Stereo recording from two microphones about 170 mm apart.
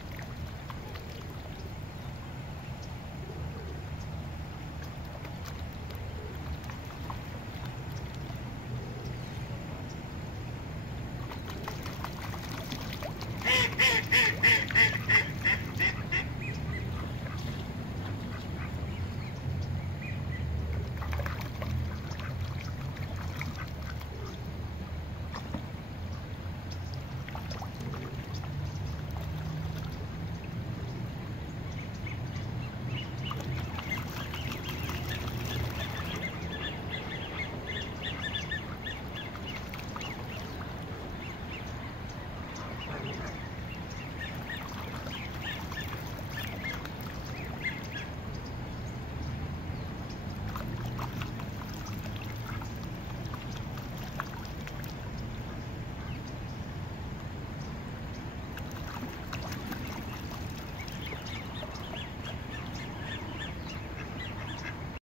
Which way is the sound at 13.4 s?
20° left (ahead or behind).